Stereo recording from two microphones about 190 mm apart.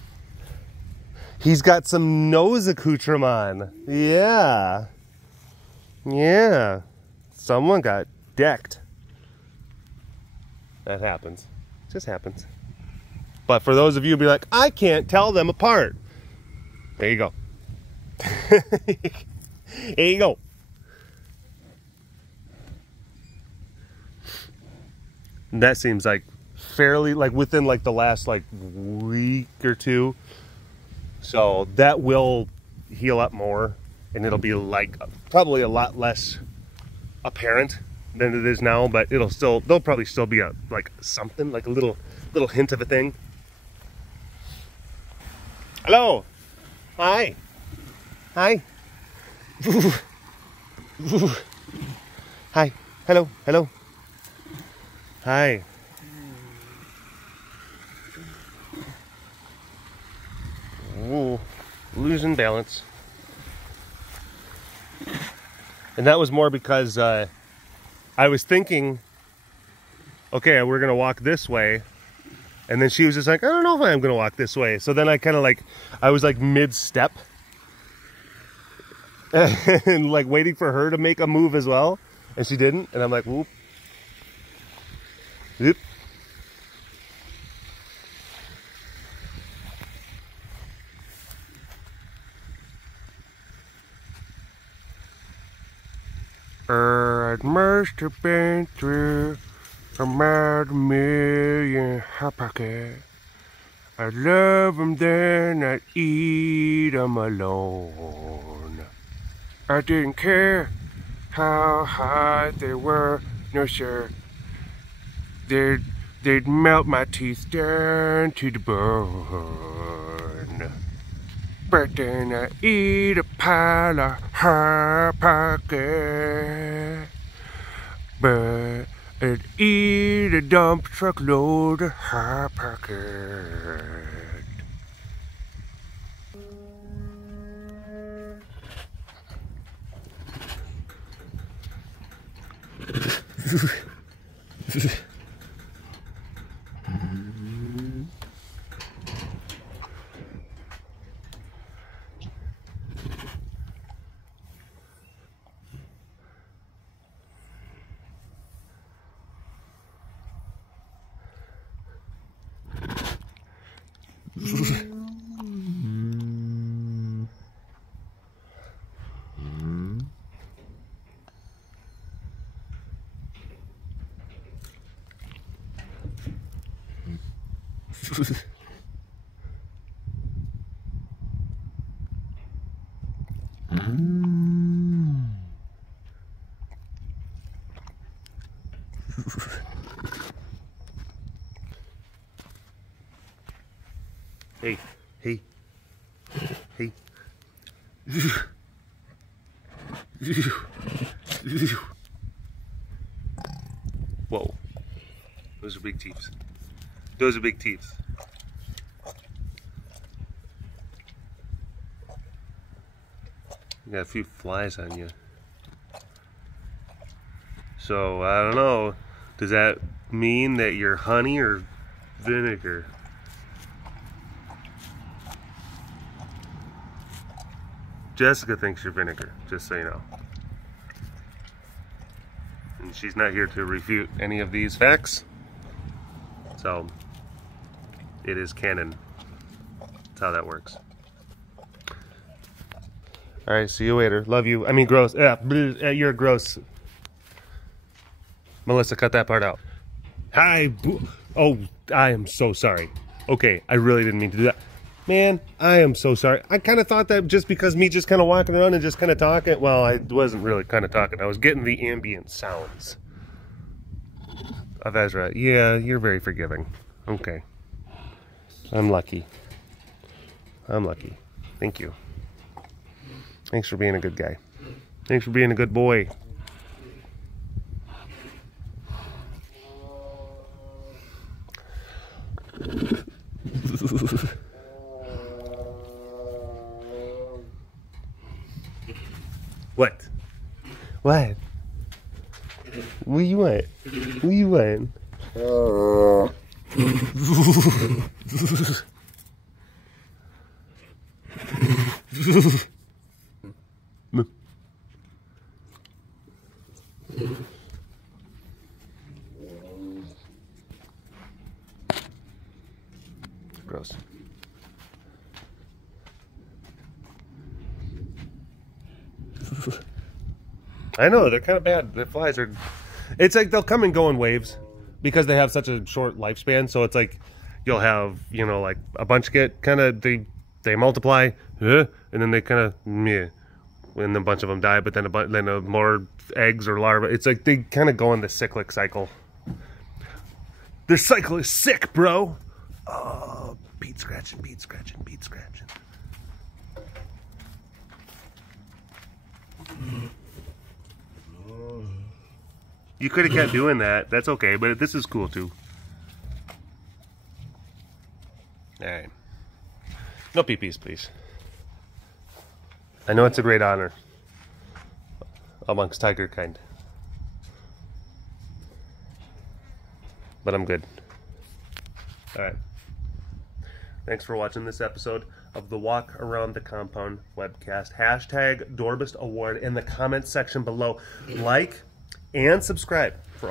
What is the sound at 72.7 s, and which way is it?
Speech, 20° left (ahead or behind).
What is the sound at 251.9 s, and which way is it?
Speech, 30° left (ahead or behind).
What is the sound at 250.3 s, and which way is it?
Speech, 40° left (ahead or behind).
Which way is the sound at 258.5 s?
30° left (ahead or behind).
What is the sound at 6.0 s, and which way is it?
Speech, 5° left (ahead or behind).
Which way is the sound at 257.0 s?
90° left.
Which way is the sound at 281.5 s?
20° left (ahead or behind).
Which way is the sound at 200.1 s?
10° left (ahead or behind).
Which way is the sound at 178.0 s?
90° left.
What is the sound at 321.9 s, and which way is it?
Speech, 20° left (ahead or behind).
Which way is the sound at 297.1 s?
30° left (ahead or behind).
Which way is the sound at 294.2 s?
15° left (ahead or behind).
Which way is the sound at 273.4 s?
20° left (ahead or behind).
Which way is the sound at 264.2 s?
30° left (ahead or behind).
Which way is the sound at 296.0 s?
Centre (ahead or behind).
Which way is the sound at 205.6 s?
Centre (ahead or behind).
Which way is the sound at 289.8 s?
10° left (ahead or behind).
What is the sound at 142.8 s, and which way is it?
Pant, 15° left (ahead or behind).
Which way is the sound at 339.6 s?
5° right (ahead or behind).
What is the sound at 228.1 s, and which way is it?
Speech, centre (ahead or behind).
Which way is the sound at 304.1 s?
25° left (ahead or behind).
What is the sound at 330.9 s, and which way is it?
Speech, 5° right (ahead or behind).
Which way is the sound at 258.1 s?
15° left (ahead or behind).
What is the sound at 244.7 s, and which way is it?
Speech, 25° left (ahead or behind).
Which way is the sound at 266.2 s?
5° left (ahead or behind).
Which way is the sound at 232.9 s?
Centre (ahead or behind).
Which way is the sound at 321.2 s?
40° left (ahead or behind).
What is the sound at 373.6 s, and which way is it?
Speech, 15° left (ahead or behind).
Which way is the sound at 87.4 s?
65° left (ahead or behind).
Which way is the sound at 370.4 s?
15° left (ahead or behind).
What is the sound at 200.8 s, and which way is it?
Dog, 30° left (ahead or behind).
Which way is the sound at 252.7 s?
35° left (ahead or behind).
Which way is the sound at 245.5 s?
5° left (ahead or behind).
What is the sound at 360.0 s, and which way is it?
Speech, 10° left (ahead or behind).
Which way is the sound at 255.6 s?
55° left (ahead or behind).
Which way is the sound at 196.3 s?
30° left (ahead or behind).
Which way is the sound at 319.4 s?
30° left (ahead or behind).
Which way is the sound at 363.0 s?
5° left (ahead or behind).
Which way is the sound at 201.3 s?
10° left (ahead or behind).